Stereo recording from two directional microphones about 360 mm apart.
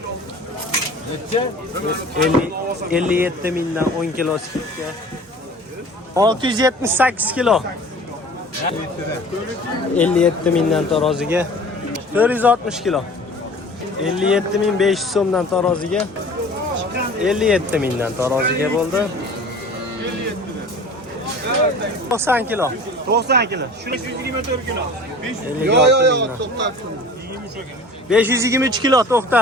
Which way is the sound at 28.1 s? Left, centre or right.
Centre.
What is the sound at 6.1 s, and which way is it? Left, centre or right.
Speech, centre.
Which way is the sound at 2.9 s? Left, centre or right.
Centre.